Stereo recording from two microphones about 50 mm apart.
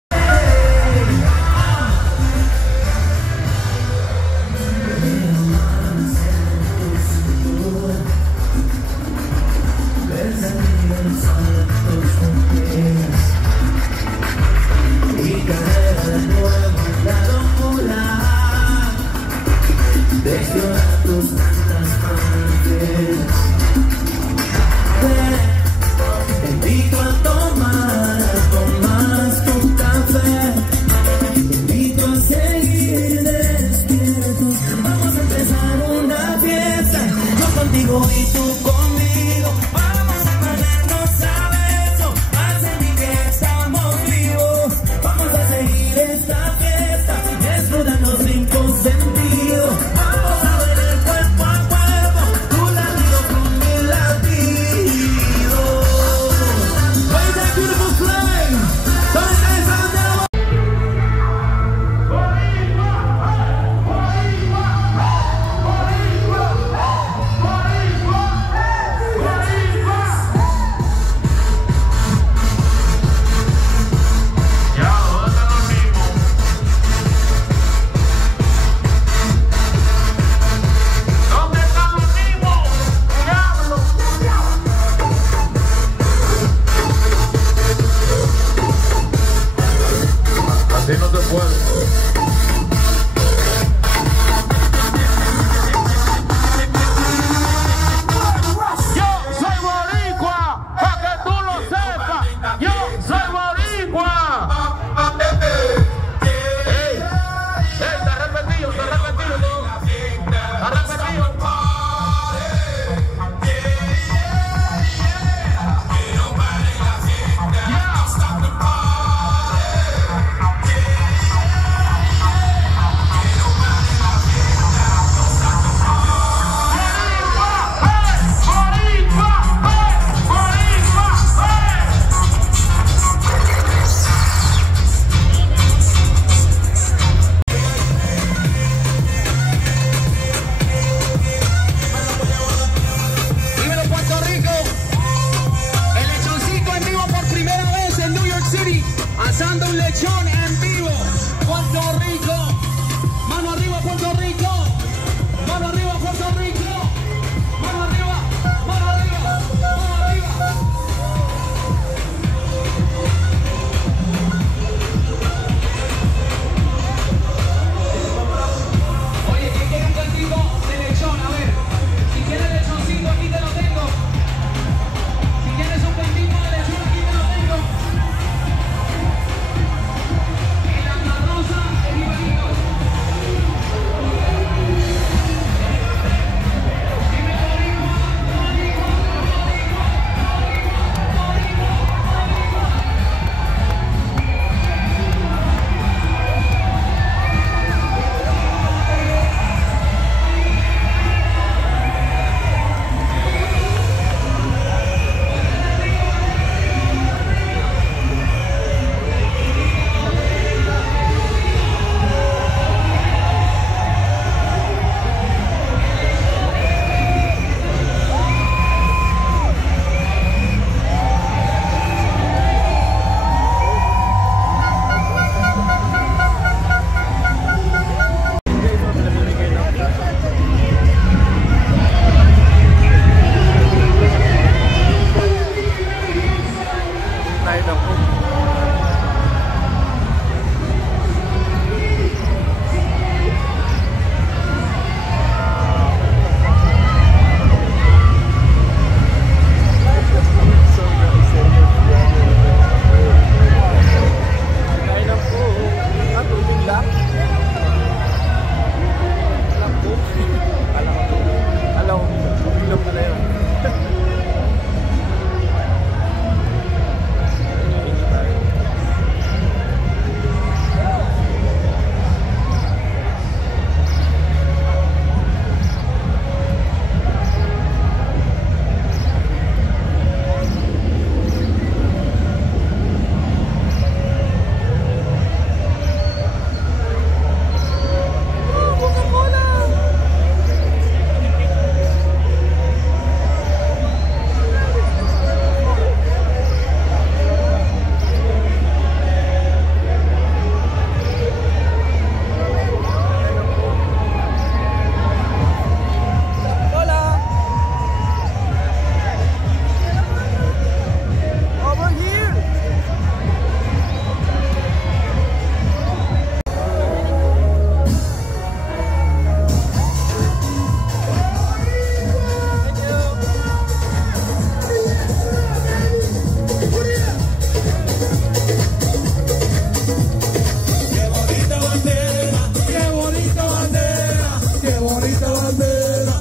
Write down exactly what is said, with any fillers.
Y tú conmigo, vamos a ponernos a besos, a sentir que estamos vivos. Vamos a seguir esta fiesta, disfrutando cinco sentidos. Vamos a ver el cuerpo a cuerpo, tu latido con mi latido. Play that beautiful flame, ¿dónde está esa bandera? Así no se puede. Yo soy boricua, para que tú lo sepas. Yo soy boricua. Ey, ey, está repetido, está repetido, ¿no? Está repetido. Asando un lechón en vivo, Puerto Rico, mano arriba Puerto Rico, mano arriba Puerto Rico, mano arriba, mano arriba, mano arriba. Oye, ¿quién quiere un cantito de lechón? A ver, si quieres lechoncito aquí te lo tengo. Si quieres un cantito de lechón aquí te lo tengo. bonita bandera, qué bonita bandera.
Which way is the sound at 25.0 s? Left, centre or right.
Centre.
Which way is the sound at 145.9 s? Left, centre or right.
Left.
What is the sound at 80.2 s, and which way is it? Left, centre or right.
Music, centre.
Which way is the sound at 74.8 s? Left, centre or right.
Centre.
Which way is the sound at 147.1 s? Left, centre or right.
Left.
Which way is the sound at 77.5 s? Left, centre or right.
Centre.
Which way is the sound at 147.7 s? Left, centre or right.
Left.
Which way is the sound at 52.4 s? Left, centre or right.
Centre.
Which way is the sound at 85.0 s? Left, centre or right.
Centre.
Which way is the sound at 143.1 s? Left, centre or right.
Left.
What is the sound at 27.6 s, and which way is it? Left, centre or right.
Music, centre.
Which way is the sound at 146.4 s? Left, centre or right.
Centre.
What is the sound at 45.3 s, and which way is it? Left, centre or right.
Music, left.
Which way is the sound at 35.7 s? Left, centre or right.
Left.